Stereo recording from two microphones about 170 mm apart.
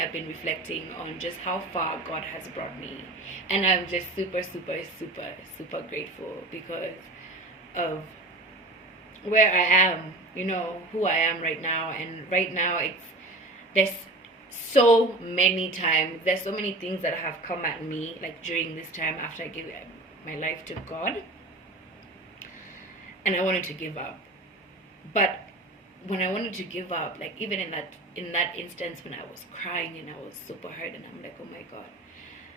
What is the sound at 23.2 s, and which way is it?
A woman's voice, 45° left (ahead or behind).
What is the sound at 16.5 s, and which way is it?
A woman's voice, 50° left (ahead or behind).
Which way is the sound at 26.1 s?
45° left (ahead or behind).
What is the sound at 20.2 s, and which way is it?
A woman's voice, 50° left (ahead or behind).